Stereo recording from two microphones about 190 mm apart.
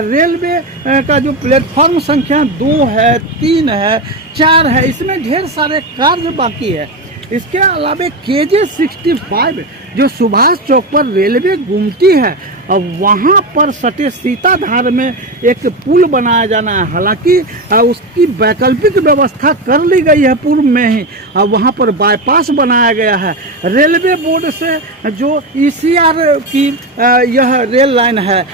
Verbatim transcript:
Railway का जो platform संख्या दो है, तीन है, चार है, इसमें ढेर सारे कार्य बाकी है। इसके अलावा के जे सिक्सटी फाइव जो सुभाष चौक पर रेलवे गुमटी है, और वहाँ पर सटे सीताधार में एक पुल बनाया जाना है। हालांकि उसकी वैकल्पिक व्यवस्था कर ली गई है पूर्व में ही, और वहाँ पर बाईपास बनाया गया है। रेलवे बोर्ड से जो ई सी आर की यह रेल लाइन है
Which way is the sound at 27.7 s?
30° right (ahead or behind).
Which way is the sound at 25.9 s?
30° right (ahead or behind).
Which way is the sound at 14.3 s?
45° right (ahead or behind).